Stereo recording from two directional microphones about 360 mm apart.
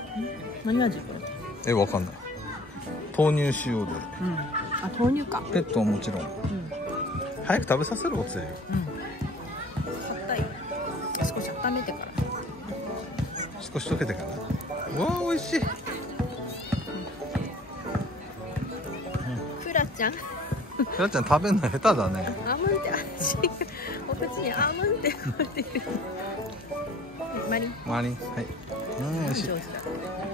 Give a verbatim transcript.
何味これ？え、わかんない。豆乳塩で。うん。あ、豆乳か。ペットはもちろん。うん。早く食べさせるおつゆ。うん。硬い。少し温めてから。少し溶けてから。うわあ、美味しい。フラちゃん。フラちゃん食べるの下手だね。あむんって味。お口にあむんってこうやってる。マリン。マリン。はい。うん、美味しい。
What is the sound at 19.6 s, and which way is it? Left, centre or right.
Music, left.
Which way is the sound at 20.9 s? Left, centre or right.
Centre.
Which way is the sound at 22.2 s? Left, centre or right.
Left.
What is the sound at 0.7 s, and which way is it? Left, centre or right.
Speech, centre.